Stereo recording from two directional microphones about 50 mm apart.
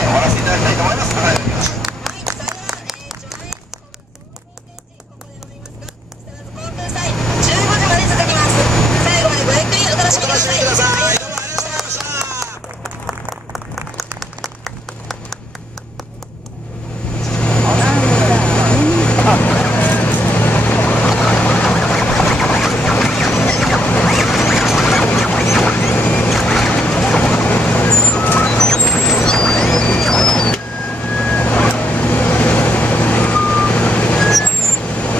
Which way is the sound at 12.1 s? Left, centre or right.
Right.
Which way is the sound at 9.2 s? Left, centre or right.
Centre.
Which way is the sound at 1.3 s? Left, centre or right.
Centre.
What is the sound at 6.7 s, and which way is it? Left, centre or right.
Vehicle, centre.